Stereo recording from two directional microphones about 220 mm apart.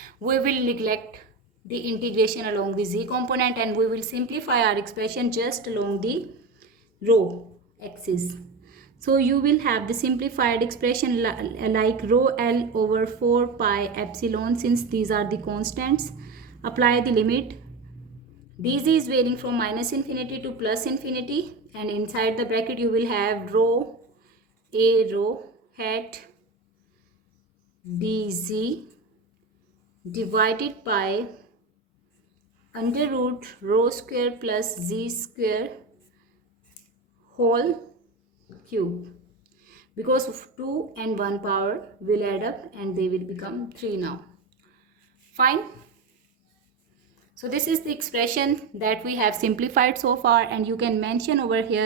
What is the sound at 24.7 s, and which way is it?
A woman's voice, 45° right (ahead or behind).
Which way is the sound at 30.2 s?
40° right (ahead or behind).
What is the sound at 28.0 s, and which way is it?
Speech, 40° right (ahead or behind).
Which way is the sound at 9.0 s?
40° right (ahead or behind).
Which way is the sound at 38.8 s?
40° right (ahead or behind).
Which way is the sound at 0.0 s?
40° right (ahead or behind).